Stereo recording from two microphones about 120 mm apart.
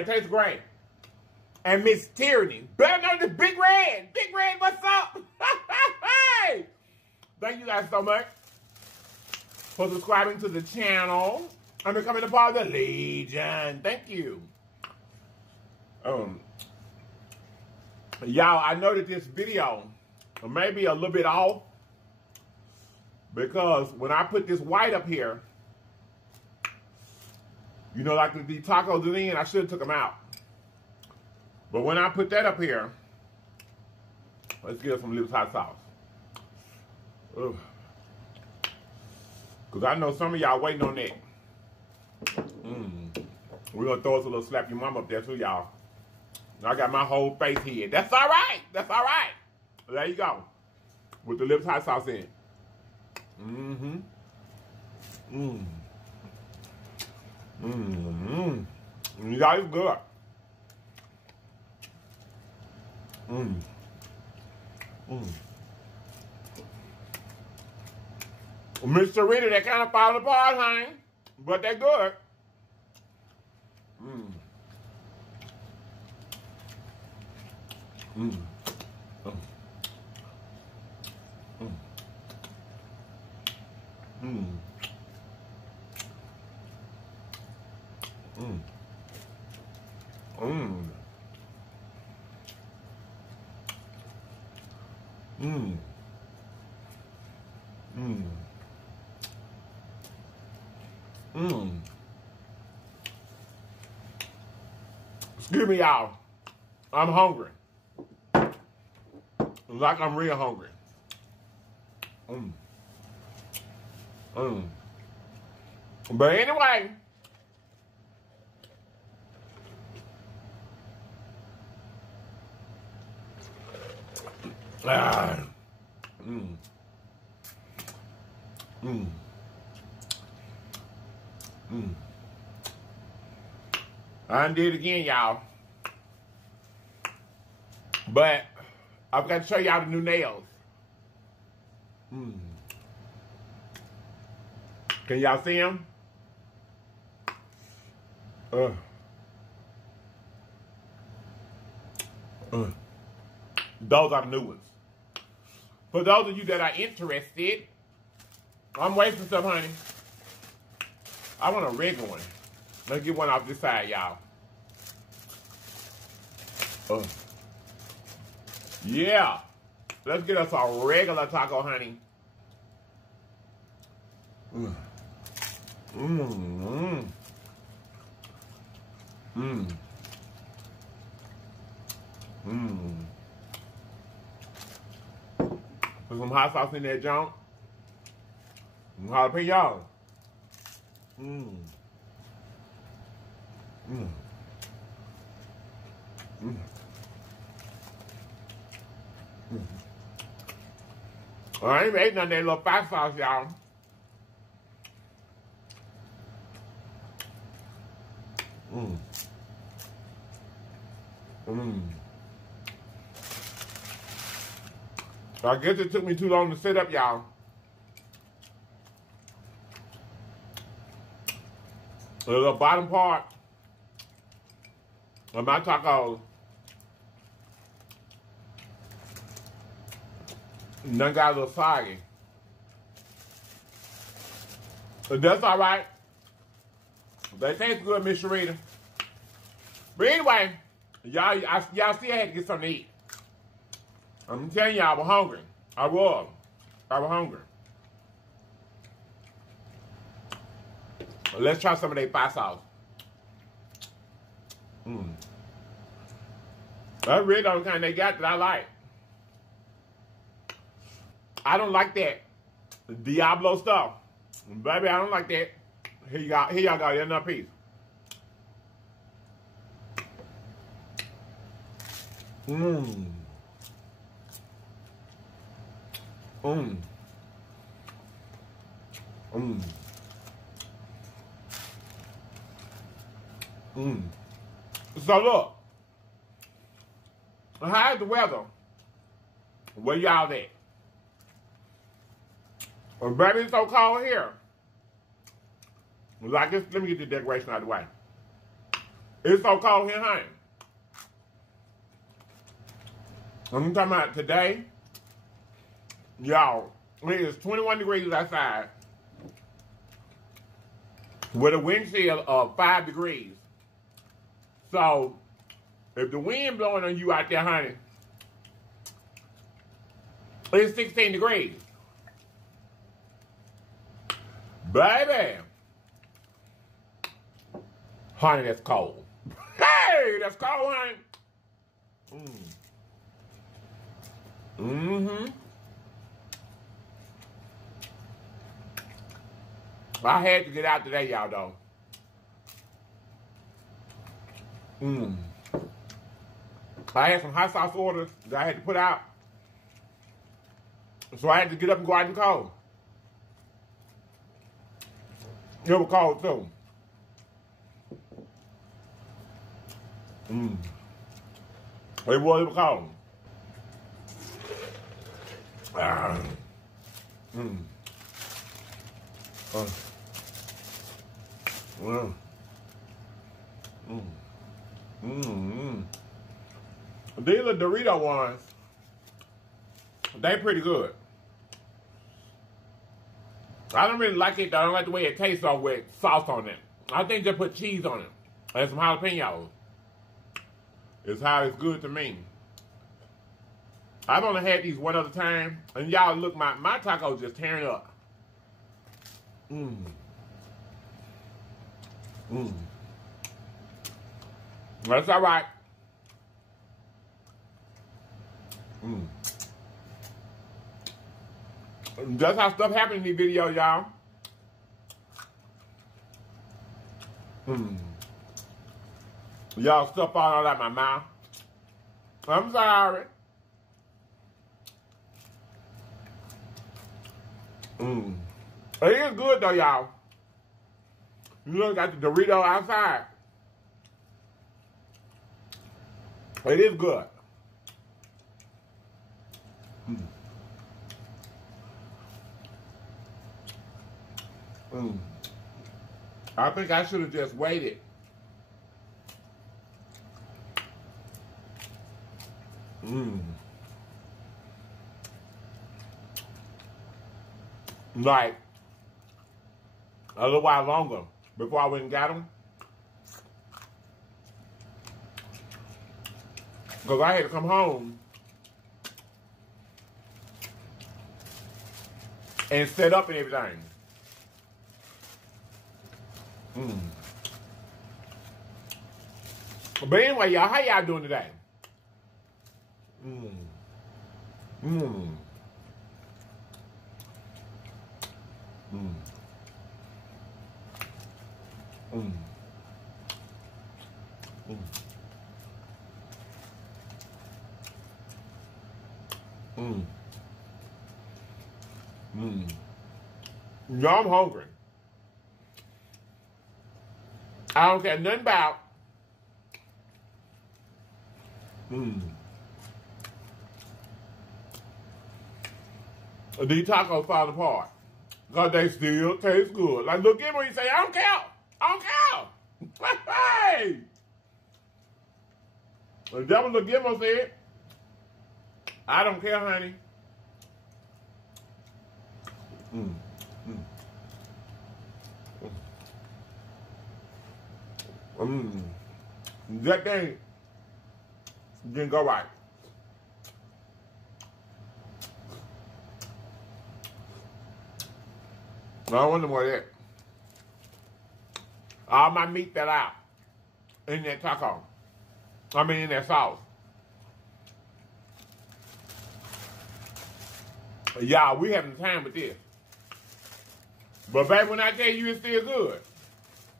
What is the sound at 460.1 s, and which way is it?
A man's voice, 15° left (ahead or behind).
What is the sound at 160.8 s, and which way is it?
Finger snapping, 15° left (ahead or behind).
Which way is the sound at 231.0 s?
15° left (ahead or behind).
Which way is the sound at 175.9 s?
25° left (ahead or behind).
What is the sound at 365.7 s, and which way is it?
Speech, 15° left (ahead or behind).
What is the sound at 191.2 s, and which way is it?
Speech, 25° left (ahead or behind).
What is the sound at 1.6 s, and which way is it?
Speech, 20° left (ahead or behind).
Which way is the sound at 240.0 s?
10° left (ahead or behind).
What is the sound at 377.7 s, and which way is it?
Speech, 20° left (ahead or behind).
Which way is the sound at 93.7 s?
15° left (ahead or behind).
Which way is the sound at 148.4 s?
20° left (ahead or behind).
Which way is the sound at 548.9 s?
5° left (ahead or behind).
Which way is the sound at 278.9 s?
25° left (ahead or behind).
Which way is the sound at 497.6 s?
20° left (ahead or behind).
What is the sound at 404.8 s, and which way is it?
Speech, 15° left (ahead or behind).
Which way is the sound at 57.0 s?
10° left (ahead or behind).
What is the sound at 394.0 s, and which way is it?
A man's voice, 10° left (ahead or behind).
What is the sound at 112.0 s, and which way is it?
Finger snapping, 10° left (ahead or behind).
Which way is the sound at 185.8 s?
15° left (ahead or behind).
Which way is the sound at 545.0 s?
20° left (ahead or behind).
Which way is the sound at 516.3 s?
10° left (ahead or behind).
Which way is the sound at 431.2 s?
10° left (ahead or behind).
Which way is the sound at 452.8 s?
20° left (ahead or behind).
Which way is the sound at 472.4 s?
15° left (ahead or behind).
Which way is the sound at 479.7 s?
15° left (ahead or behind).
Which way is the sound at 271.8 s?
25° left (ahead or behind).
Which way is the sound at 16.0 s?
15° left (ahead or behind).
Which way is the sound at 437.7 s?
20° left (ahead or behind).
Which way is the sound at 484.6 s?
15° left (ahead or behind).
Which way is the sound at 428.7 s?
15° left (ahead or behind).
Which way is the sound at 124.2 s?
15° left (ahead or behind).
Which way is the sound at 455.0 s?
15° left (ahead or behind).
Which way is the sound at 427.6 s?
10° left (ahead or behind).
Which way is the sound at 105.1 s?
15° left (ahead or behind).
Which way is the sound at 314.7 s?
15° left (ahead or behind).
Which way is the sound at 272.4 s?
20° left (ahead or behind).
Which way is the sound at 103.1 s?
10° left (ahead or behind).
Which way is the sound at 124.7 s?
15° left (ahead or behind).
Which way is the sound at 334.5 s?
15° left (ahead or behind).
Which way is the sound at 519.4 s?
15° left (ahead or behind).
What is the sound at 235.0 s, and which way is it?
Speech, 15° left (ahead or behind).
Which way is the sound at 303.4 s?
20° left (ahead or behind).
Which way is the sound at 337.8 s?
15° left (ahead or behind).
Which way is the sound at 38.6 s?
15° left (ahead or behind).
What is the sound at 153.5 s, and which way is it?
Finger snapping, 15° left (ahead or behind).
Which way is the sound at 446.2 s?
25° left (ahead or behind).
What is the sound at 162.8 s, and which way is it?
A man's voice, 15° left (ahead or behind).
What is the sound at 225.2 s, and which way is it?
Speech, 10° left (ahead or behind).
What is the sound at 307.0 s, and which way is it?
Speech, 10° left (ahead or behind).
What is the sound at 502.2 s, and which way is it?
A man's voice, 15° left (ahead or behind).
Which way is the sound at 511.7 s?
20° left (ahead or behind).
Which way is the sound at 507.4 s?
10° left (ahead or behind).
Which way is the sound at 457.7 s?
15° left (ahead or behind).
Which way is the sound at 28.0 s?
20° left (ahead or behind).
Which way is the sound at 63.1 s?
15° left (ahead or behind).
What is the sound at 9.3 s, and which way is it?
Speech, 15° left (ahead or behind).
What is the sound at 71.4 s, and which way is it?
Speech, 10° left (ahead or behind).